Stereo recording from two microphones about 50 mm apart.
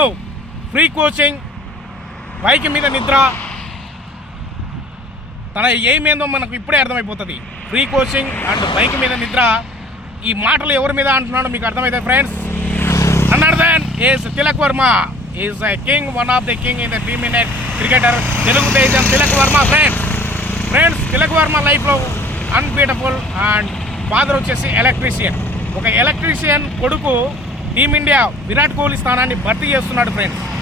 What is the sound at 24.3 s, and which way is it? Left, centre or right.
Speech, right.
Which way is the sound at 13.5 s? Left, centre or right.
Right.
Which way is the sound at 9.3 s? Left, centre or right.
Right.